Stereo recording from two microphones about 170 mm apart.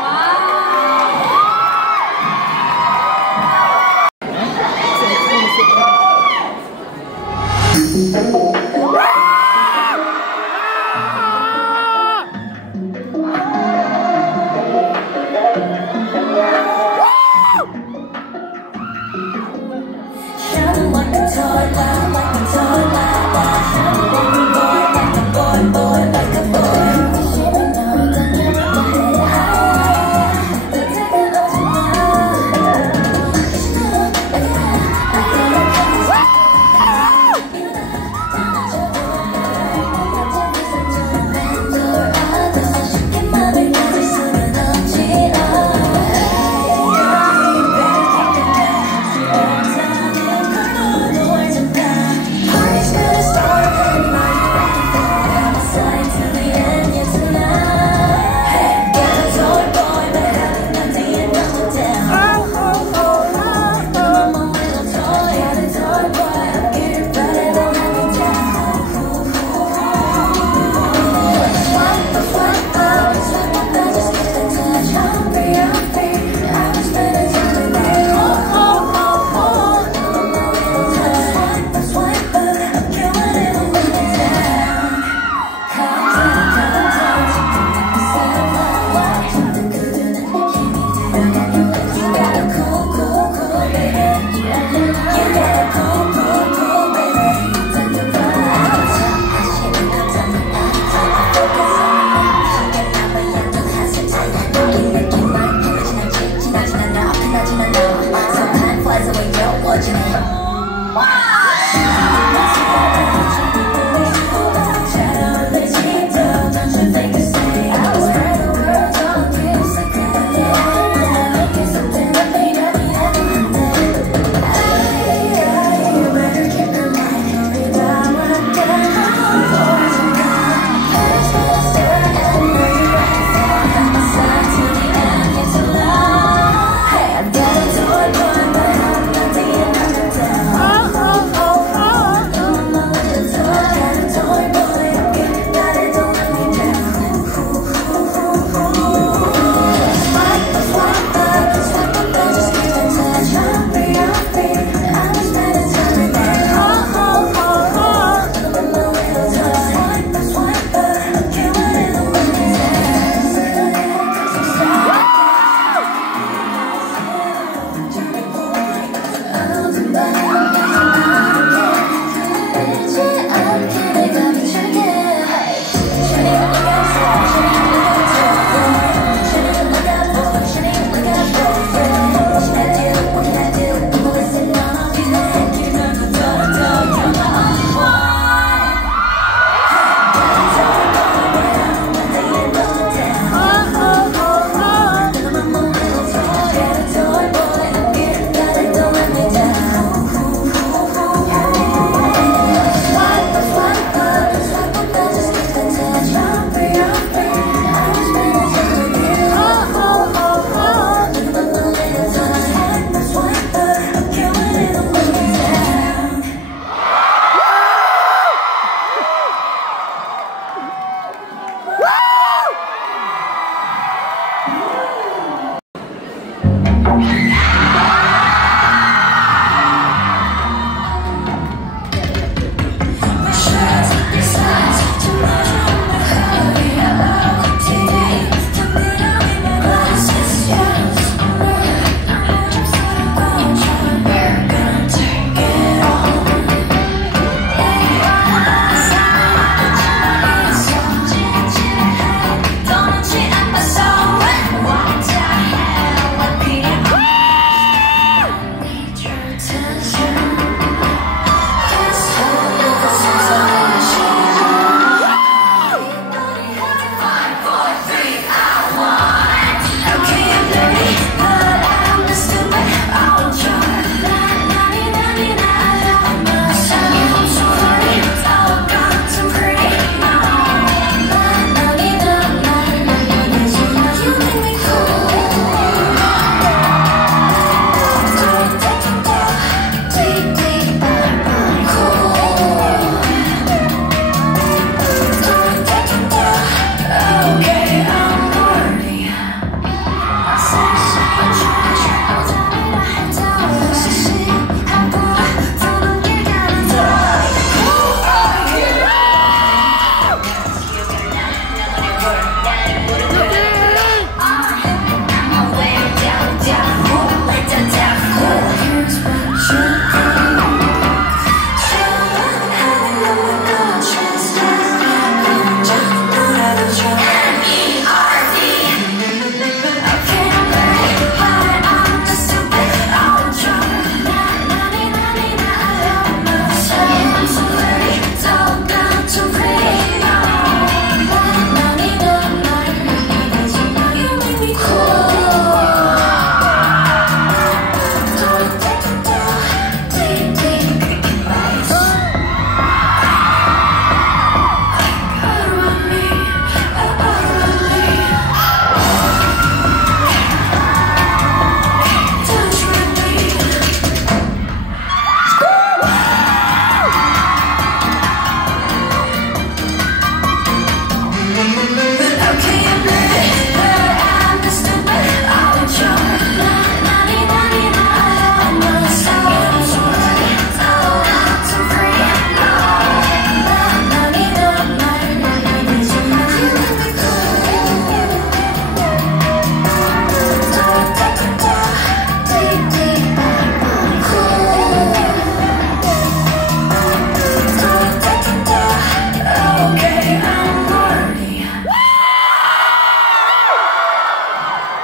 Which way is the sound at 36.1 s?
20° left (ahead or behind).